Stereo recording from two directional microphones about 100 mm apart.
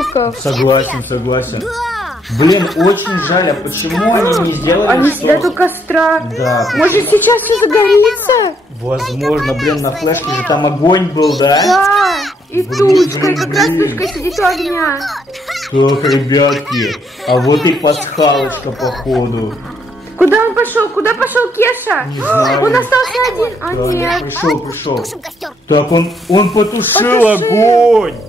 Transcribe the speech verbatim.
Согласен, согласен. Блин, очень жаль, а почему они не сделали? Они сидят у костра. Да. Может, сейчас все загорится? Возможно, блин, на флешке же там огонь был, да? Да. И Тучка, и как раз Тучка сидит у огня. Так, ребятки, а вот и пасхалочка, походу. Куда он пошел? Куда пошел Кеша? Не знаю. Он остался один. А да, нет. Пришел, пришел. Так, он, он потушил, потушил огонь.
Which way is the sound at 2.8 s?
Centre (ahead or behind).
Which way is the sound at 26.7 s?
20° left (ahead or behind).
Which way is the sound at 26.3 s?
45° left (ahead or behind).